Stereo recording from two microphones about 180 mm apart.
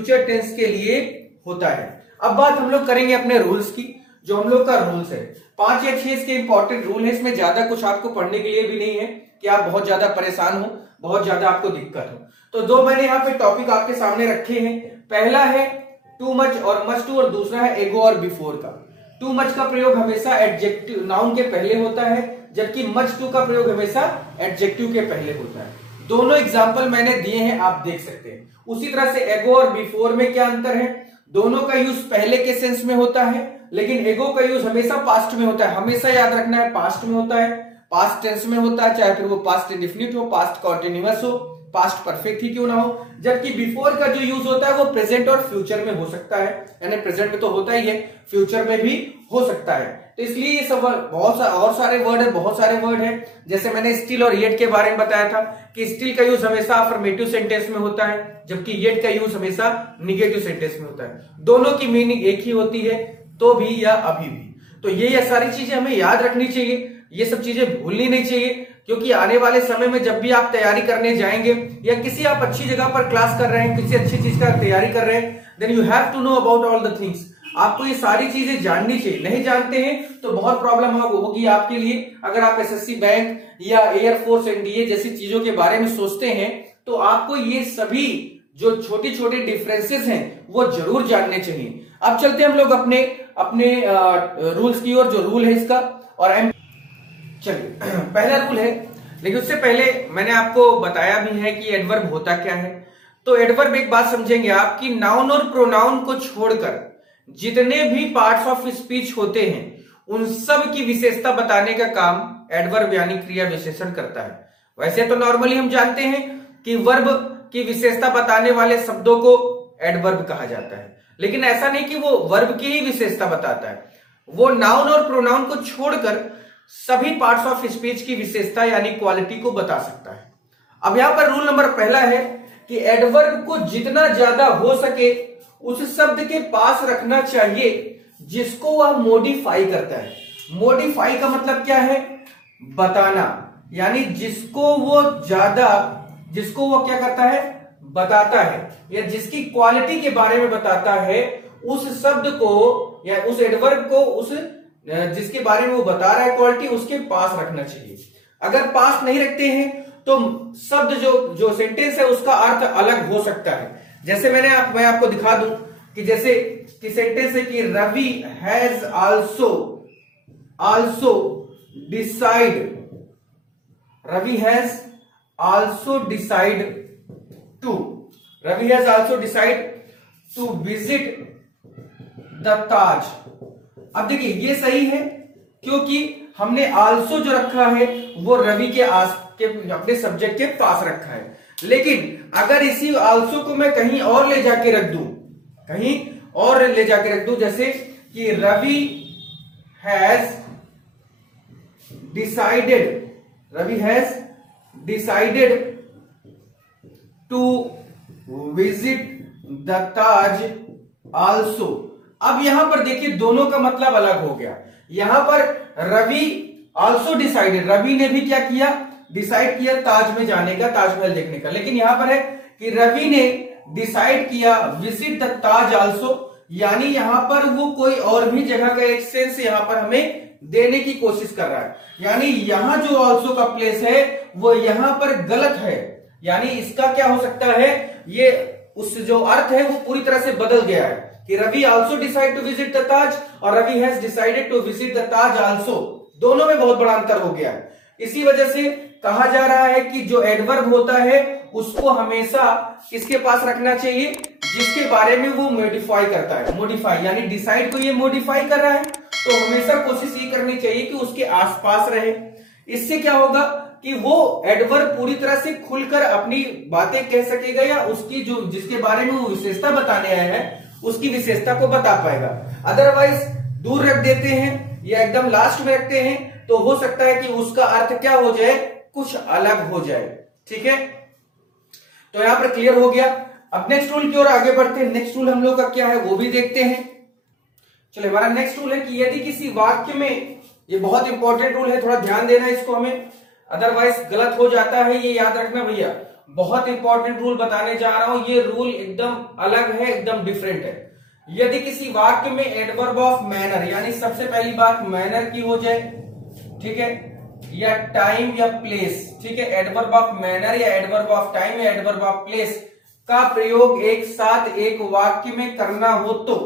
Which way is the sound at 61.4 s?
Centre (ahead or behind).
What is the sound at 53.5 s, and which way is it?
Speech, 20° right (ahead or behind).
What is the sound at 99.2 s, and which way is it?
Speech, 5° left (ahead or behind).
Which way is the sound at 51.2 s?
30° right (ahead or behind).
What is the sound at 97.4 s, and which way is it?
Speech, 10° right (ahead or behind).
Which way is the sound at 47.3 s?
30° right (ahead or behind).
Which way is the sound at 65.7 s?
5° left (ahead or behind).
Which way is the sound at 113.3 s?
Centre (ahead or behind).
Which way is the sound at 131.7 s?
15° left (ahead or behind).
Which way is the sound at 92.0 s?
40° right (ahead or behind).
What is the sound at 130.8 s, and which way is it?
Speech, centre (ahead or behind).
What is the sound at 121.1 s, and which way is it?
Speech, centre (ahead or behind).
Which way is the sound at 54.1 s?
5° right (ahead or behind).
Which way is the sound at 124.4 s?
Centre (ahead or behind).